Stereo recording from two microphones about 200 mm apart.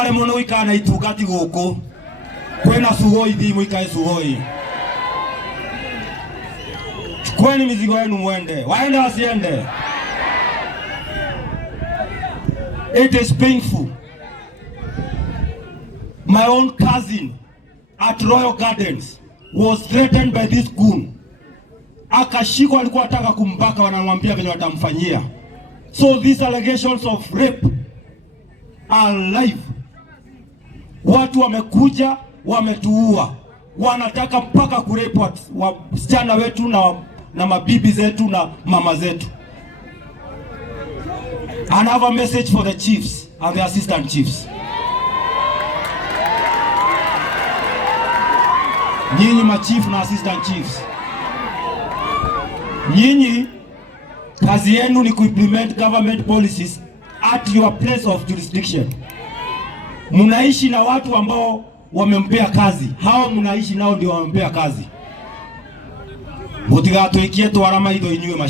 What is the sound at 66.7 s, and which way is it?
A man's voice, 35° left (ahead or behind).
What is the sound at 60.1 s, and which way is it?
A man's voice, 35° left (ahead or behind).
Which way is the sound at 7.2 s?
35° left (ahead or behind).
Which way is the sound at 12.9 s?
35° left (ahead or behind).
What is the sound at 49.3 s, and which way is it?
A man's voice, 35° left (ahead or behind).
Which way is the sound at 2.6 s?
35° left (ahead or behind).